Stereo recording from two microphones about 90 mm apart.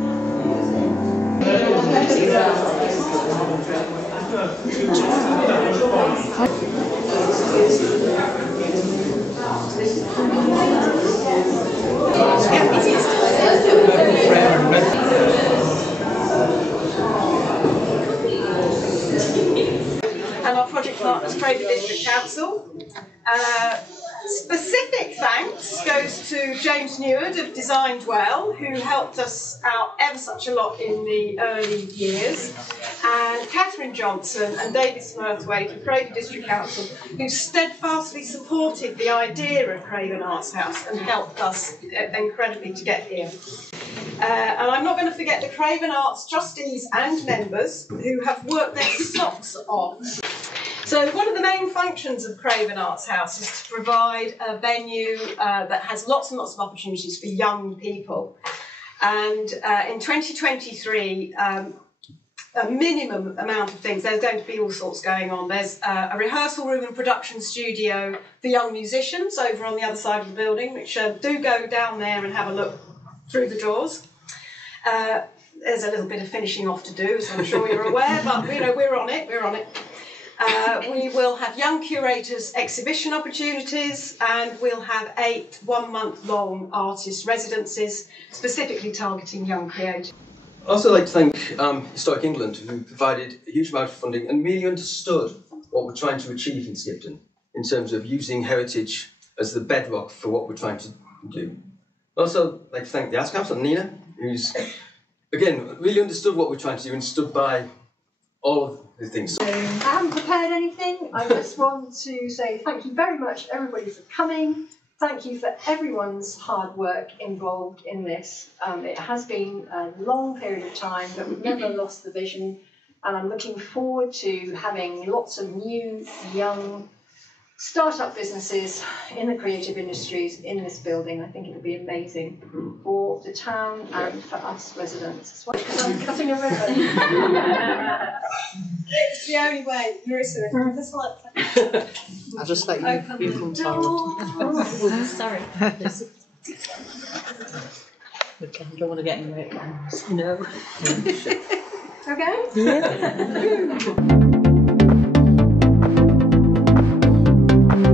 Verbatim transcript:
And our project partners, Craven District Council. Uh, specific thanks goes to James Neward of Designed Well, who helped us out ever such a lot in the early years, and Catherine Johnson and David Smurthwaite of Craven District Council, who steadfastly supported the idea of Craven Arts House and helped us incredibly to get here. Uh, and I'm not going to forget the Craven Arts trustees and members who have worked their socks off. So one of the main functions of Craven Arts House is to provide a venue uh, that has lots and lots of opportunities for young people. And uh, in twenty twenty-three, um, a minimum amount of things, there's going to be all sorts going on. There's uh, a rehearsal room and production studio for young musicians over on the other side of the building, which uh, do go down there and have a look through the doors. Uh, there's a little bit of finishing off to do, as I'm sure you're aware, but you know, we're on it, we're on it. Uh, we will have young curators exhibition opportunities, and we'll have eight one-month-long artist residencies specifically targeting young creators. I'd also like to thank um, Historic England, who provided a huge amount of funding and really understood what we're trying to achieve in Skipton in terms of using heritage as the bedrock for what we're trying to do. I'd also like to thank the Arts Council and Nina, who's, again, really understood what we're trying to do and stood by all of the things. I haven't prepared anything. I just want to say thank you very much, everybody, for coming. Thank you for everyone's hard work involved in this. Um, it has been a long period of time, but we've never lost the vision. And I'm looking forward to having lots of new, young, start-up businesses in the creative industries in this building. I think it would be amazing for the town and for us residents as well. Because I'm cutting a ribbon. It's the only way. Marissa, just like I'll just let you, you come forward. Sorry. Okay, I don't want to get in the way. No. Okay? Yeah.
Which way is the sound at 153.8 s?
Centre (ahead or behind).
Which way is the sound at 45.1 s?
10° left (ahead or behind).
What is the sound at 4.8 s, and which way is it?
Speech, centre (ahead or behind).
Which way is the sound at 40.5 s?
5° left (ahead or behind).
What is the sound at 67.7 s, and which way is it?
A woman's voice, 10° left (ahead or behind).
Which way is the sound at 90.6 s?
5° left (ahead or behind).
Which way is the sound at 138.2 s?
5° left (ahead or behind).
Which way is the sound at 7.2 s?
Centre (ahead or behind).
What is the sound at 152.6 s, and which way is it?
Speech, 5° left (ahead or behind).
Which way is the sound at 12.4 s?
5° left (ahead or behind).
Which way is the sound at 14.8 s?
5° left (ahead or behind).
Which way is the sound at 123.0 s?
20° left (ahead or behind).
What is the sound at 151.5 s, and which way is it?
Chuckle, 5° left (ahead or behind).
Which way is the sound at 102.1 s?
10° left (ahead or behind).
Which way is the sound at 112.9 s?
10° left (ahead or behind).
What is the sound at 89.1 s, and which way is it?
Speech, 15° left (ahead or behind).